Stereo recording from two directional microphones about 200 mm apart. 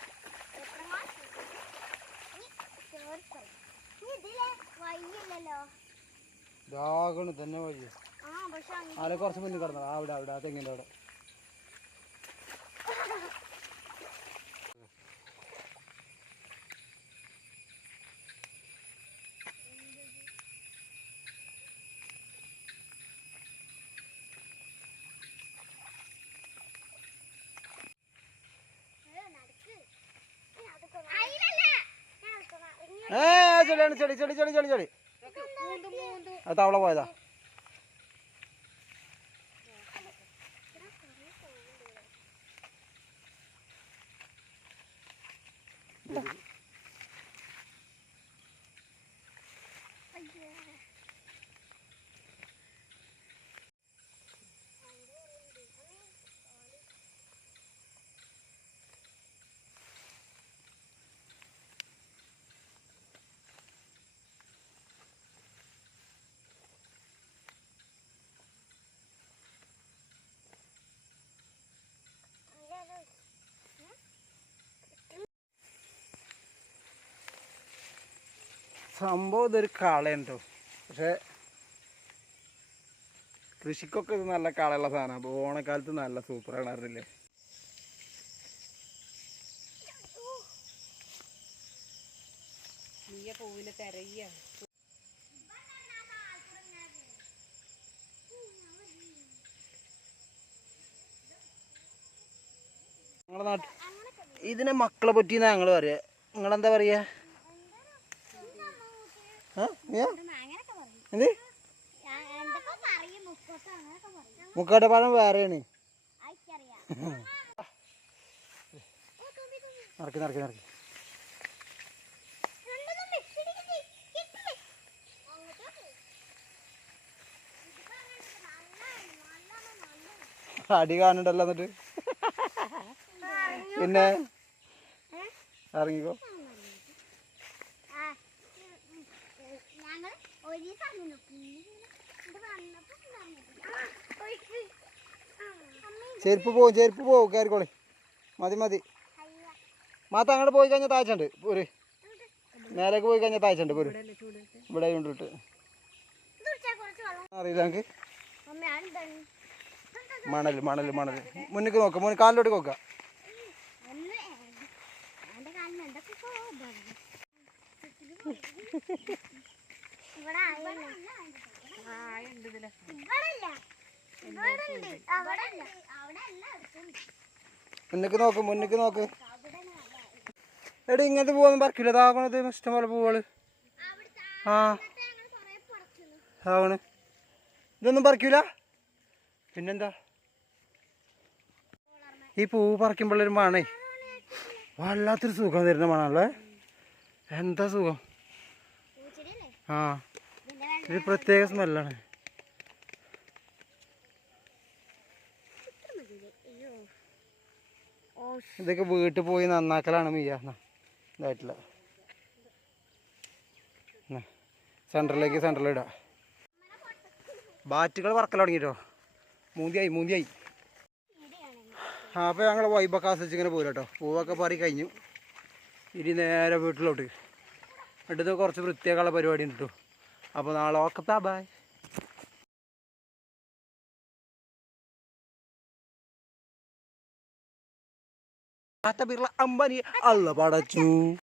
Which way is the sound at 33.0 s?
5° right (ahead or behind).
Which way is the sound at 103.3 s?
5° right (ahead or behind).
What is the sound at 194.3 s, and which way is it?
Speech, 15° right (ahead or behind).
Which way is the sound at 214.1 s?
5° right (ahead or behind).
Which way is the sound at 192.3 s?
10° right (ahead or behind).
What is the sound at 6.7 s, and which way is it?
Speech, 25° left (ahead or behind).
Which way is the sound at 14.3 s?
30° left (ahead or behind).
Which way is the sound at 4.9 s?
15° left (ahead or behind).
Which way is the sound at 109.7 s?
20° right (ahead or behind).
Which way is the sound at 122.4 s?
25° left (ahead or behind).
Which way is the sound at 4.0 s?
20° left (ahead or behind).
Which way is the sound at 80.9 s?
20° right (ahead or behind).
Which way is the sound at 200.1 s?
60° left (ahead or behind).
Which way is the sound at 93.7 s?
35° left (ahead or behind).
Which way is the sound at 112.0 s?
30° right (ahead or behind).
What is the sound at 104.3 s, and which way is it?
Speech, 5° right (ahead or behind).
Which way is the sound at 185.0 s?
50° left (ahead or behind).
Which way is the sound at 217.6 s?
Centre (ahead or behind).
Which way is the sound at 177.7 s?
Centre (ahead or behind).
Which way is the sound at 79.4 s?
10° right (ahead or behind).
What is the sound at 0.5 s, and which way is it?
Splash, centre (ahead or behind).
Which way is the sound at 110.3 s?
40° right (ahead or behind).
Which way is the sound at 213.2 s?
40° right (ahead or behind).